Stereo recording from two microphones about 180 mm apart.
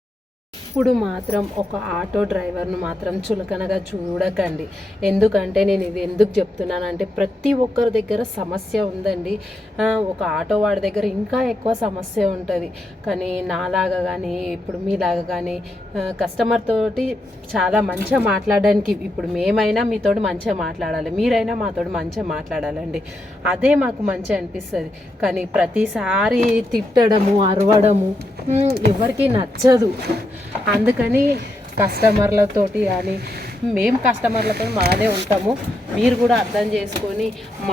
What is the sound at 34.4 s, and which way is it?
Speech, 60° right (ahead or behind).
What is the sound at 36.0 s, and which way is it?
A woman's voice, centre (ahead or behind).